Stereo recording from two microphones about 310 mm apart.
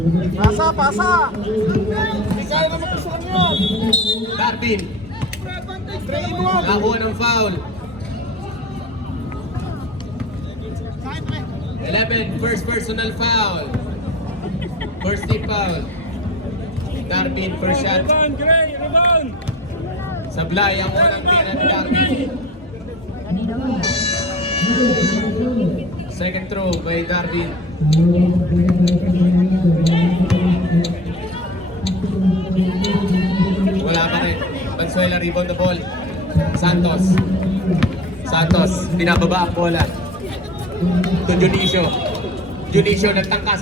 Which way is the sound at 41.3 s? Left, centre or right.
Right.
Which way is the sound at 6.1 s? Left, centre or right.
Right.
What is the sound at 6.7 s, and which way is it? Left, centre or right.
Speech, centre.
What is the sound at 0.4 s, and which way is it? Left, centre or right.
Speech, centre.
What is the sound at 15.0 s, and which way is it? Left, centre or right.
Speech, centre.